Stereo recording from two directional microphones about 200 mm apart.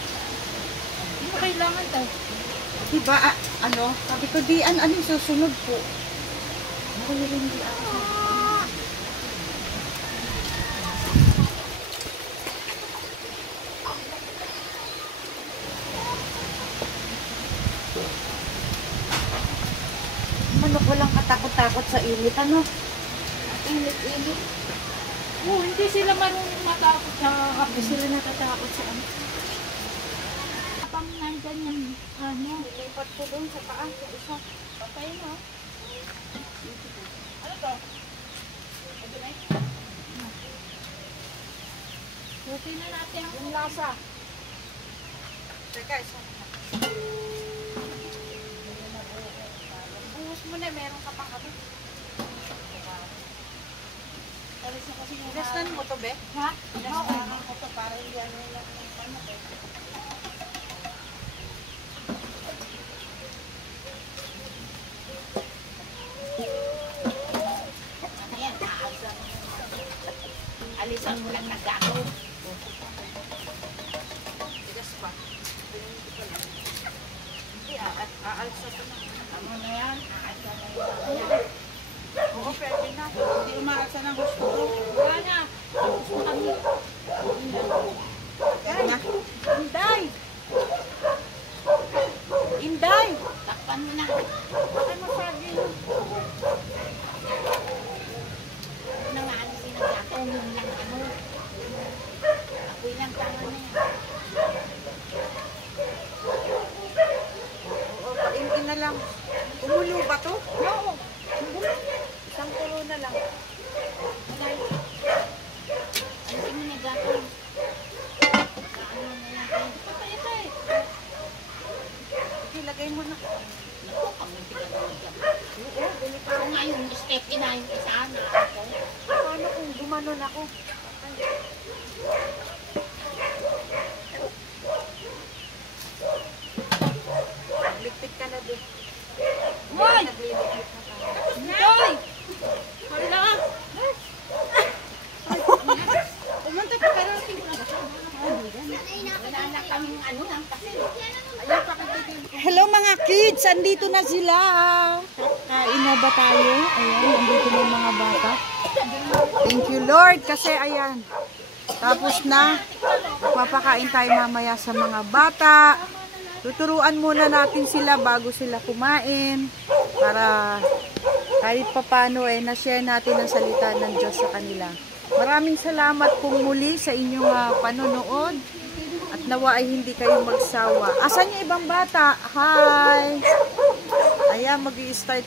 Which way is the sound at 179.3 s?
5° left (ahead or behind).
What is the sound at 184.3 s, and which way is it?
Speech, 15° left (ahead or behind).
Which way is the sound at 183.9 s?
5° right (ahead or behind).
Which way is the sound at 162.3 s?
20° right (ahead or behind).